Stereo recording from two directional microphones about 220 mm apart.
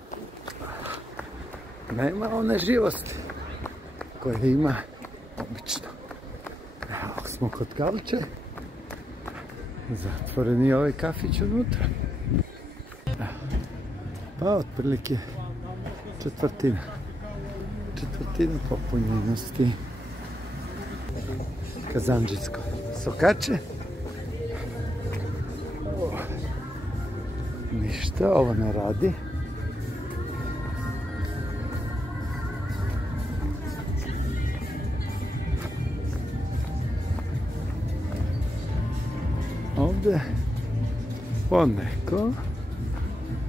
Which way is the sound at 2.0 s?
10° right (ahead or behind).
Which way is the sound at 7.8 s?
20° right (ahead or behind).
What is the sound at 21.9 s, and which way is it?
Speech, 10° right (ahead or behind).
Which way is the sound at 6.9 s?
10° right (ahead or behind).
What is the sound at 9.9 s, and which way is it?
Speech, 10° right (ahead or behind).